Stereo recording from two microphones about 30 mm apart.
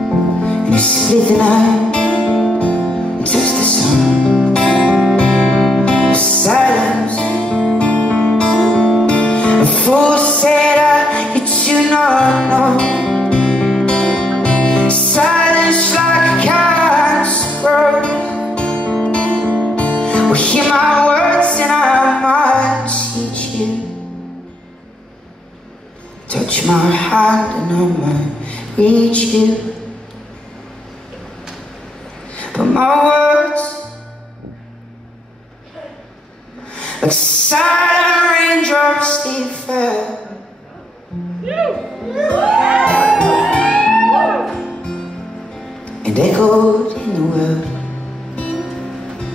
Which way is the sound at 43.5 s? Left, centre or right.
Left.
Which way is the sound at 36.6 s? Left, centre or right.
Left.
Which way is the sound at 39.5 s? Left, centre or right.
Left.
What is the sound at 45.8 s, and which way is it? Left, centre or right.
Music, left.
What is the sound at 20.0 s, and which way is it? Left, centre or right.
Music, left.